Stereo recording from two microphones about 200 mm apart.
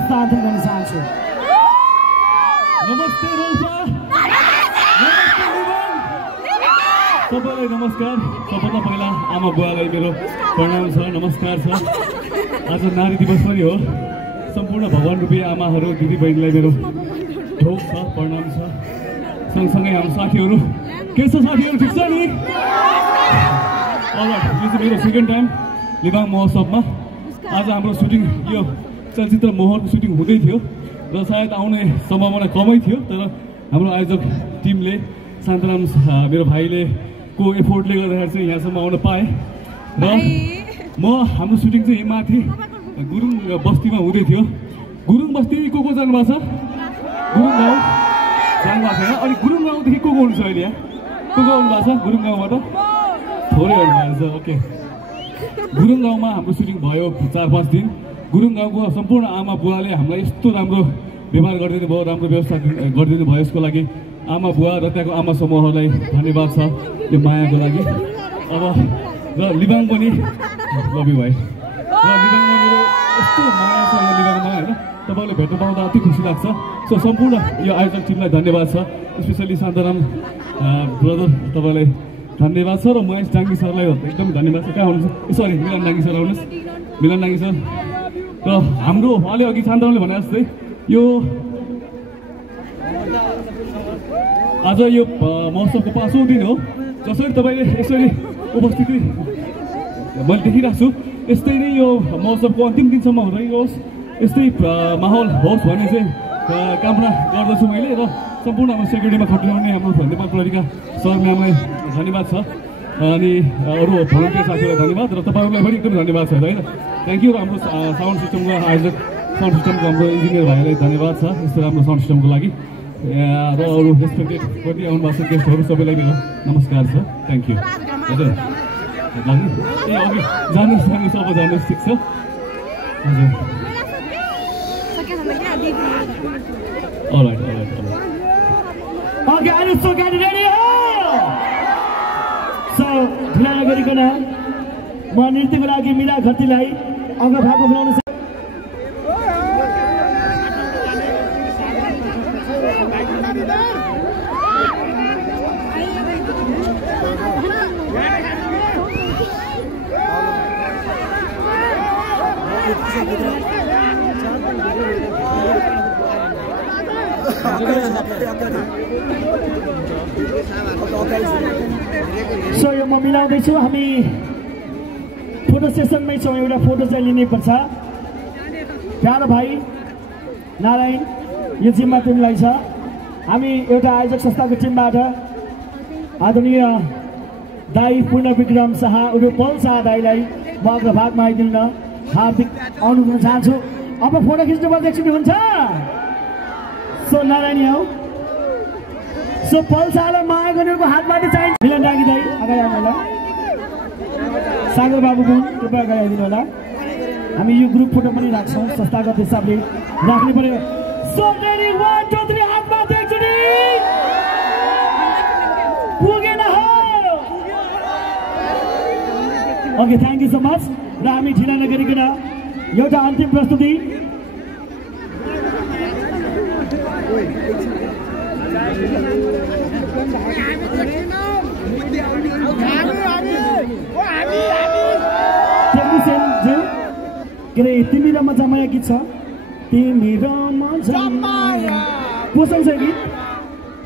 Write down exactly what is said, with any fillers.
प्रार्थना गर्न चाहन्छु। नमस्ते रोल्पा, नमस्ते निबन, सबैलाई नमस्कार। सबभन्दा पहिला आमा बुवालाई मेरो प्रणाम छ, नमस्कार छ। आज नारी दिवस पनि हो। सम्पूर्ण भगवान रूपी आमाहरू दिदी बहिनीलाई मेरो ढोक छ, प्रणाम छ। सँगसँगै हाम्रो साथीहरू के छ साथीहरू, ठिक छ नि? अब यो चाहिँ मेरो सेकेन्ड टाइम लिबाङ महोत्सवमा। आज हाम्रो सुटिङ यो चलचित्र मोहरको सुटिङ हुँदै थियो र सायद आउने सम्भावना कमै थियो, तर हाम्रो आयोजक टिमले शान्तराम मेरो भाइले को एफोर्टले गर्दाखेरि चाहिँ यहाँसम्म आउन पाएँ। र म हाम्रो सुटिङ चाहिँ माथि गुरुङ बस्तीमा हुँदै थियो। गुरुङ बस्ती को को जानुभएको छ? गुरुङ गाउँ जानुभएको छैन? अनि गुरुङ गाउँदेखि को को हुनुहुन्छ अहिले? यहाँ को को आउनुभएको छ गुरुङ गाउँबाट? थोरै आउनुभएको छ। ओके, गुरुङ गाउँमा हाम्रो सुटिङ भयो चार पाँच दिन। गुरुङ गाउँको सम्पूर्ण आमा बुवाले हामीलाई यस्तो राम्रो व्यवहार गरिदिनु भयो, राम्रो व्यवस्था गरिदिनु भयो। यसको लागि आमा बुवा र त्यहाँको आमा समूहहरूलाई धन्यवाद छ यो मायाको लागि। अब र लिबाङ पनि लभ यु भाइ। र लिबाङमा मेरो यस्तो माया छ यो लिबाङमा होइन, तपाईँले भेट्न पाउँदा अति खुसी लाग्छ। सो सम्पूर्ण यो आयोजक टिमलाई धन्यवाद छ, स्पेसली शान्तराम ब्रदर तपाईँलाई धन्यवाद छ। र महेश डाङ्गी सरलाई एकदम धन्यवाद छ। कहाँ हुनुहुन्छ? सरी, मिलन डाङ्गी सर आउनुहोस्। मिलन डाङ्गी सर र हाम्रो अलि अघि शान्तरामले भने जस्तै यो आज यो महोत्सवको पाँचौँ दिन हो। जसरी तपाईँले यसरी उपस्थिति मैले देखिरहेको छु, यस्तै नै यो महोत्सवको अन्तिम दिनसम्म हुँदै होस्, यस्तै माहौल होस् भन्ने चाहिँ कामना गर्दछु मैले। र सम्पूर्ण हाम्रो सेक्युरिटीमा खटिरहने हाम्रो नेपाल प्रहरीका सर म्यामलाई धन्यवाद छ, अनि अरू भलन्टियर साथीहरूलाई धन्यवाद, र तपाईँहरूलाई पनि एकदम धन्यवाद छ होइन। Thank you. र हाम्रो साउन्ड सिस्टमको आयोजक साउन्ड सिस्टमको हाम्रो इन्जिनियर भाइलाई धन्यवाद छ यस्तो राम्रो साउन्ड सिस्टमको लागि। र अरू रेस्पेक्टेड कति आउनुभएको छ गेस्टहरू सबैलाई मेरो नमस्कार छ। Thank you. हजुर ए अघि जानुहोस् जानुहोस् अब जानुहोस्, ठिक छ? हजुर all right all right all right Okay, so get ready. So, ढिला नगरिकन म नृत्यको लागि मीरा घरतीलाई अग्रभागमा बोलाउन चाहन्छु। सो यो म मिलाउँदैछु। हामी फोटो सेसनमै छौँ, एउटा फोटो चाहिँ लिनुपर्छ। प्यारो भाइ नारायण, यो जिम्मा तिमीलाई छ। हामी एउटा आयोजक संस्थाको टिमबाट आदरणीय दाई पूर्ण विक्रम शाह उर्फ पल शाह दाईलाई म अग्रभागमा आइदिन हार्दिक अनुरोध गर्न चाहन्छु। अब फोटो खिच्नुपर्छ, एकचोटि हुन्छ? सो नारायण हौ, सो पल शाहलाई माया गर्नेको हातबाट चाहिन्छ। मिलन डाङ्गी दाई अगाडि आउनु होला। सागर बाबु गुण कृपया अगाडि आइदिनु होला। हामी यो ग्रुप फोटो पनि राख्छौँ, संस्थागत हिसाबले राख्नु पर्यो। So ready one two three हातमा एकचोटि पुगेन हो। Okay, thank you so much. र हामी ढिला नगरिकन एउटा अन्तिम प्रस्तुति के अरे तिमी र म जमाया गीत छ। तिमी र म जमाया पोसाउँछ गीत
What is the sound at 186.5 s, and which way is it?
Speech, 30° right (ahead or behind).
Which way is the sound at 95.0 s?
35° left (ahead or behind).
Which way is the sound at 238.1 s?
40° left (ahead or behind).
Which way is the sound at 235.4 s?
40° left (ahead or behind).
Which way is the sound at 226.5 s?
55° left (ahead or behind).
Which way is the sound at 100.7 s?
30° right (ahead or behind).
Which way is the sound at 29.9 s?
30° right (ahead or behind).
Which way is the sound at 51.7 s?
35° left (ahead or behind).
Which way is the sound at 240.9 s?
30° left (ahead or behind).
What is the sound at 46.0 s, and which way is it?
A man's voice, 35° left (ahead or behind).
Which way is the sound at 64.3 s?
30° left (ahead or behind).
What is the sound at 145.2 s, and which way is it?
A man's voice, 35° left (ahead or behind).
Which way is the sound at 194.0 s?
40° left (ahead or behind).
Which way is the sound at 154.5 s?
5° right (ahead or behind).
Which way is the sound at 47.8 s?
45° right (ahead or behind).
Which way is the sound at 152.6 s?
50° left (ahead or behind).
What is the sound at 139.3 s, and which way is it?
A man's voice, 35° left (ahead or behind).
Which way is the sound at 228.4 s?
55° left (ahead or behind).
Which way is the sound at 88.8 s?
30° left (ahead or behind).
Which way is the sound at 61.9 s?
35° left (ahead or behind).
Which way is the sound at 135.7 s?
55° left (ahead or behind).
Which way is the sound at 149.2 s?
50° left (ahead or behind).